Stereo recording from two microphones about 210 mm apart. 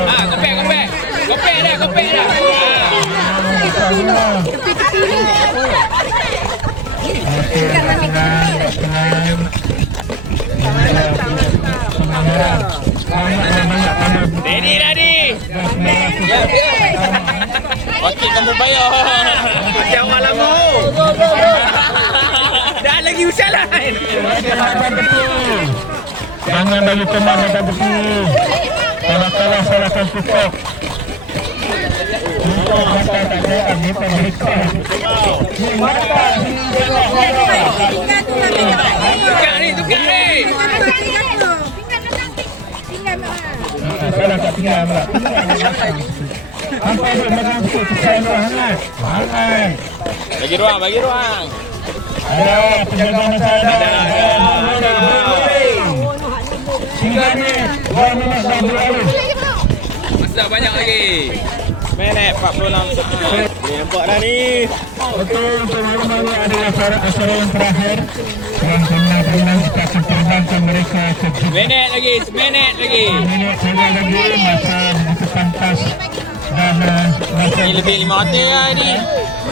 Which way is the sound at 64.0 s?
40° right (ahead or behind).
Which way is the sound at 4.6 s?
50° right (ahead or behind).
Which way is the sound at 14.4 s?
40° left (ahead or behind).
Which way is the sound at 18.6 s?
20° left (ahead or behind).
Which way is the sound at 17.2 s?
45° left (ahead or behind).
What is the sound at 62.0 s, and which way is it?
Speech, 35° left (ahead or behind).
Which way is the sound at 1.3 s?
50° left (ahead or behind).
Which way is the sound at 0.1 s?
50° left (ahead or behind).